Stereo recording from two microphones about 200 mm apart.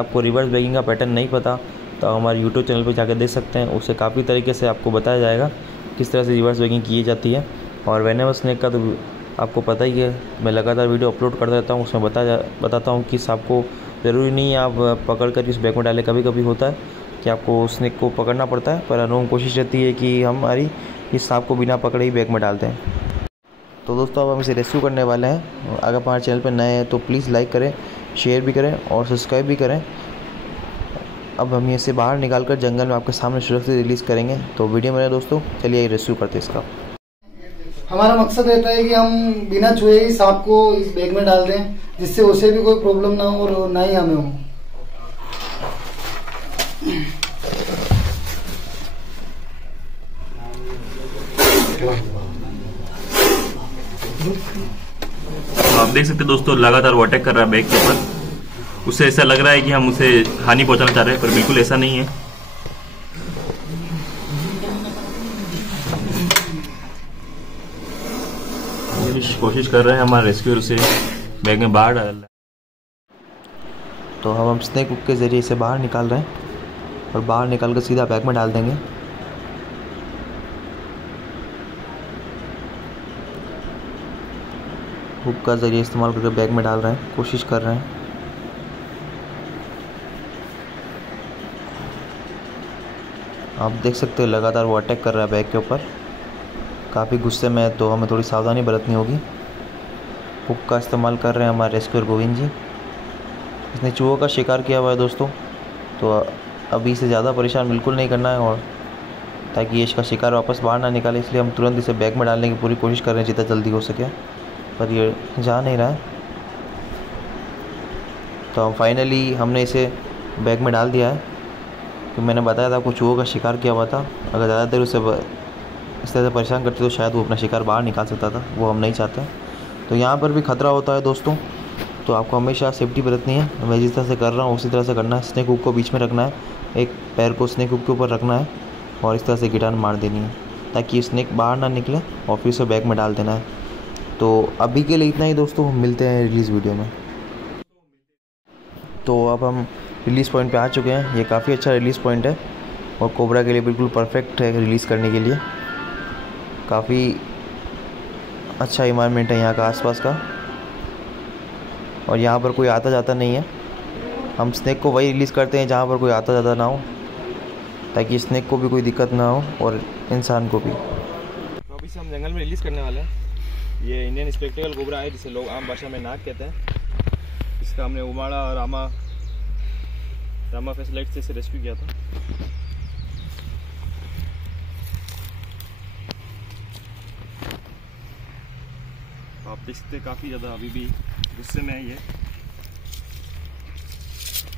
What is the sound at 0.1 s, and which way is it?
A man's voice, 15° left (ahead or behind).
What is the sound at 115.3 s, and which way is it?
Speech, 5° left (ahead or behind).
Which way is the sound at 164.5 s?
5° left (ahead or behind).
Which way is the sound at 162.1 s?
5° left (ahead or behind).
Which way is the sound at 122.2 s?
5° left (ahead or behind).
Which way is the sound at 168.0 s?
10° left (ahead or behind).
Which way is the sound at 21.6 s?
10° left (ahead or behind).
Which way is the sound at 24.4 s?
10° left (ahead or behind).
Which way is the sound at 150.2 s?
5° left (ahead or behind).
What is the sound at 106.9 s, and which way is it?
Speech, centre (ahead or behind).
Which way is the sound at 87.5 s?
Centre (ahead or behind).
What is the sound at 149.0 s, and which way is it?
Speech, 20° left (ahead or behind).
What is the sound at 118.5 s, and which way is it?
Speech, 5° left (ahead or behind).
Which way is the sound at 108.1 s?
5° left (ahead or behind).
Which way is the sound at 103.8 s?
Centre (ahead or behind).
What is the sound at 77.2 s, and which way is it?
Speech, 5° left (ahead or behind).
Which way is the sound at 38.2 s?
10° right (ahead or behind).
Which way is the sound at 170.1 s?
10° left (ahead or behind).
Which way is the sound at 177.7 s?
15° right (ahead or behind).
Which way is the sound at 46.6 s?
40° right (ahead or behind).